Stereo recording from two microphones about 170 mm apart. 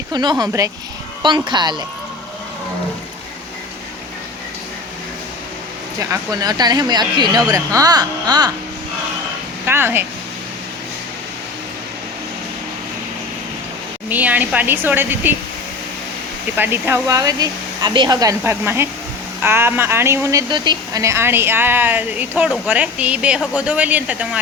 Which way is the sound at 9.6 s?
15° right (ahead or behind).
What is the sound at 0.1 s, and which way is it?
Speech, 25° right (ahead or behind).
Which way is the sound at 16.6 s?
15° right (ahead or behind).